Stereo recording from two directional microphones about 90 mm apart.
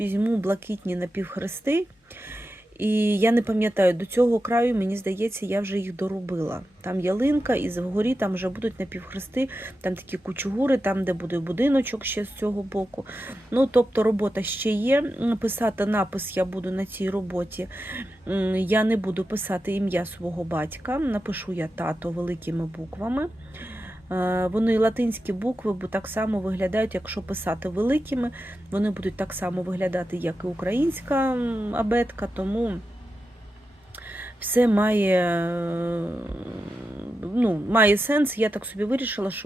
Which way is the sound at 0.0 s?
20° right (ahead or behind).